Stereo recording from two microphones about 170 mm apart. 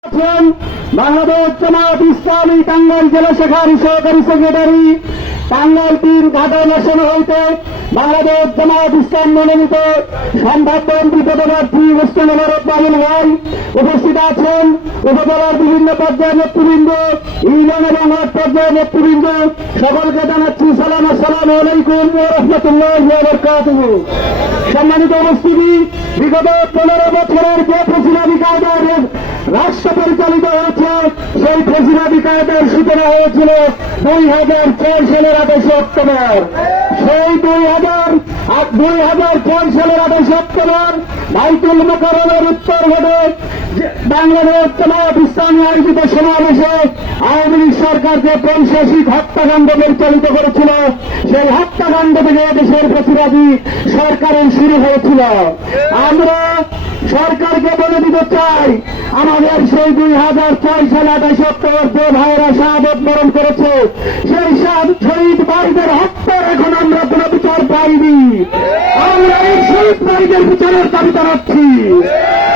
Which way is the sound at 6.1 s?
35° left (ahead or behind).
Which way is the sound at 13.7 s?
40° left (ahead or behind).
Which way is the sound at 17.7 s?
45° left (ahead or behind).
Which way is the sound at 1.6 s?
40° left (ahead or behind).